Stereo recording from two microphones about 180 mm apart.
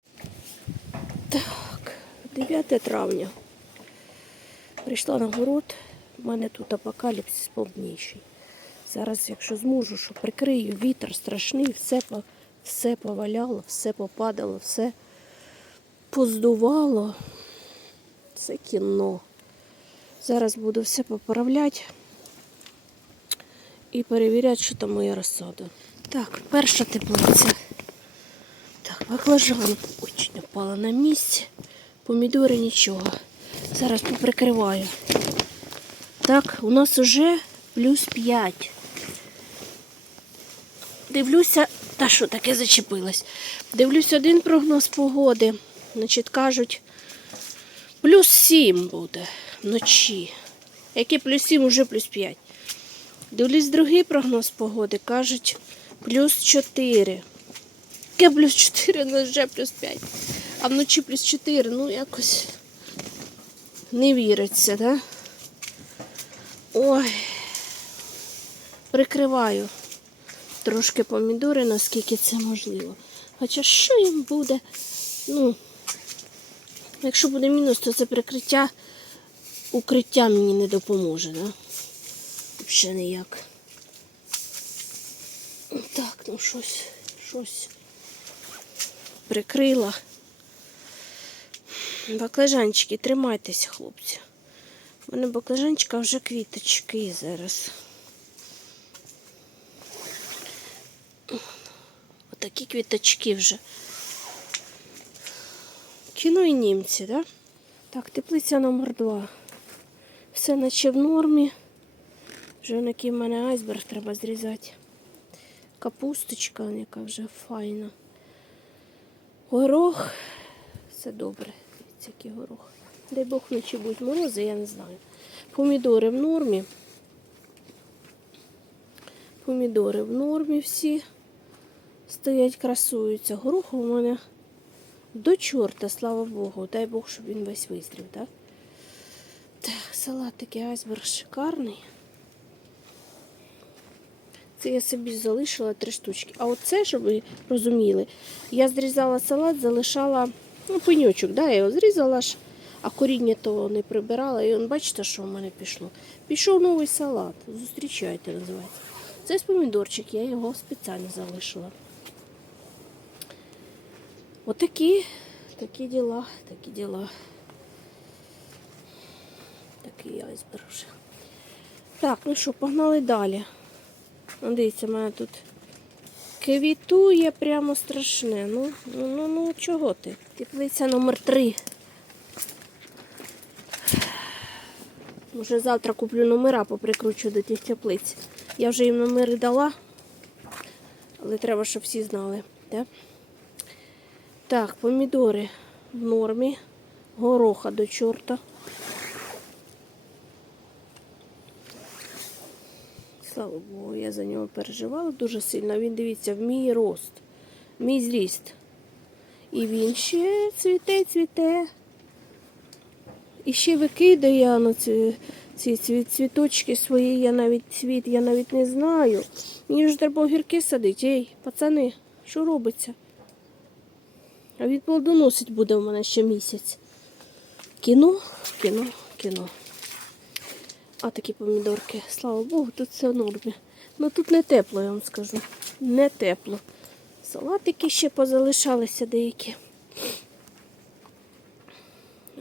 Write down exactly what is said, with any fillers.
Так, дев'яте травня. Прийшла на город, у мене тут апокаліпсис повніший. Зараз, якщо зможу, що прикрию, вітер страшний, все, все поваляло, все попадало, все поздувало. Це кіно. Зараз буду все поправляти і перевіряти, що там моя розсада. Так, перша теплиця. Так, баклажан очень упала на місці. Помідори нічого. Зараз поприкриваю. Так, у нас уже плюс п'ять. Дивлюся, та що таке зачепилось. Дивлюсь один прогноз погоди. Значить, кажуть, плюс сім буде вночі. Який плюс сім, уже плюс п'ять. Дивлюсь другий прогноз погоди. Кажуть, плюс чотири. Яке плюс чотири, у нас вже плюс п'ять. А вночі плюс чотири, ну якось не віриться, да? Ой, прикриваю трошки помідори, наскільки це можливо. Хоча що їм буде, ну, якщо буде мінус, то це прикриття, укриття мені не допоможе, да? Ще ніяк. Так, ну щось, щось прикрила. Баклажанчики, тримайтеся, хлопці. У мене баклажанчика вже квіточки зараз. Отакі квіточки вже. Кіно і німці, да? Так, теплиця номер два. Все наче в нормі. Вже який в мене айсберг треба зрізати. Капусточка, яка вже файна. Горох. Все добре. Дивіться, який горох. Дай Бог вночі будуть морози, я не знаю. Помідори в нормі. Помідори в нормі всі. Стоять, красуються. Горох у мене до чорта, слава Богу. Дай Бог, щоб він весь вистрів, так? Так, салат такий айсберг шикарний. Це я собі залишила три штучки. А оце, щоб ви розуміли, я зрізала салат, залишала, ну, пеньочок, да, я його зрізала аж, а коріння того не прибирала. І он, бачите, що в мене пішло? Пішов новий салат. Зустрічайте, називається. Це з помідорчик, я його спеціально залишила. Отакі, такі діла, такі діла. Такий айсберг вже. Так, ну що, погнали далі. Дивіться, в мене тут квітує прямо страшне. Ну, ну, ну, ну, чого ти? Теплиця номер три. Може, завтра куплю номера, поприкручу до тих теплиць. Я вже їм номери дала, але треба, щоб всі знали. Так, так, помідори в нормі. Гороха до чорта. Слава Богу, я за нього переживала дуже сильно. Він, дивіться, в мій рост, в мій зріст. І він ще цвіте, цвіте. І ще викидає на ці, ці цвіточки свої, я навіть цвіт, я навіть не знаю. Мені ж треба огірки садити. Ей, пацани, що робиться? А він плодоносить буде у мене ще місяць. Кіно, кіно, кіно. А такі помідорки, слава Богу, тут все в нормі. Ну тут не тепло, я вам скажу. Не тепло. Салатики ще позалишалися деякі.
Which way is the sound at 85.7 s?
40° left (ahead or behind).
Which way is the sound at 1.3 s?
5° left (ahead or behind).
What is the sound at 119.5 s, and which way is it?
Speech, centre (ahead or behind).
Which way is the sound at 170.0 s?
5° right (ahead or behind).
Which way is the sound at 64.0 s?
20° left (ahead or behind).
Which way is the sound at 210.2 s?
Centre (ahead or behind).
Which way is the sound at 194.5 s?
Centre (ahead or behind).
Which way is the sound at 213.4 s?
5° left (ahead or behind).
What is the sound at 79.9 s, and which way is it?
Speech, 30° left (ahead or behind).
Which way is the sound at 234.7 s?
10° right (ahead or behind).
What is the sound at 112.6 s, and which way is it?
Speech, 10° left (ahead or behind).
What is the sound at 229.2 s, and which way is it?
Speech, centre (ahead or behind).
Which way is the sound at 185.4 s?
5° left (ahead or behind).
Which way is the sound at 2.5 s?
Centre (ahead or behind).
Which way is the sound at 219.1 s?
20° left (ahead or behind).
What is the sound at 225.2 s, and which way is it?
Speech, 30° left (ahead or behind).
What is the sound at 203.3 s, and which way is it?
Speech, 15° left (ahead or behind).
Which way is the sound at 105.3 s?
20° left (ahead or behind).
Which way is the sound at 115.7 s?
Centre (ahead or behind).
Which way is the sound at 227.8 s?
30° left (ahead or behind).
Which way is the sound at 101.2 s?
Centre (ahead or behind).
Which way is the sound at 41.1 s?
10° left (ahead or behind).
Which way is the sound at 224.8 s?
15° left (ahead or behind).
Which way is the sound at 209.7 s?
25° left (ahead or behind).